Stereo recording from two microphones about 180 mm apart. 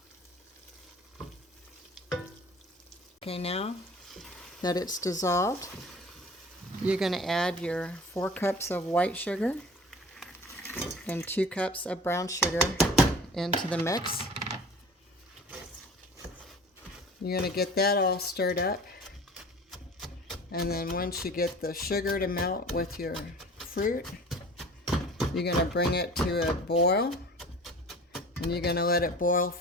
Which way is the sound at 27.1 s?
Centre (ahead or behind).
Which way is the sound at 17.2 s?
60° left (ahead or behind).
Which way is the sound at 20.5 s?
55° left (ahead or behind).